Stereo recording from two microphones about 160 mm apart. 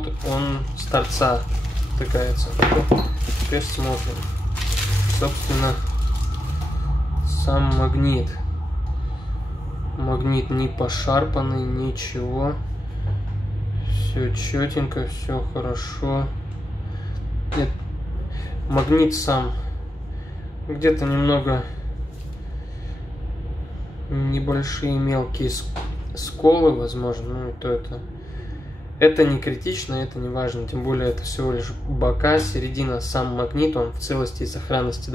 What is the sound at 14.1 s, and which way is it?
Speech, 25° left (ahead or behind).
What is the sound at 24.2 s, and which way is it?
Speech, 20° left (ahead or behind).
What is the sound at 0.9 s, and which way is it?
Speech, 20° left (ahead or behind).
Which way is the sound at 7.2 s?
20° left (ahead or behind).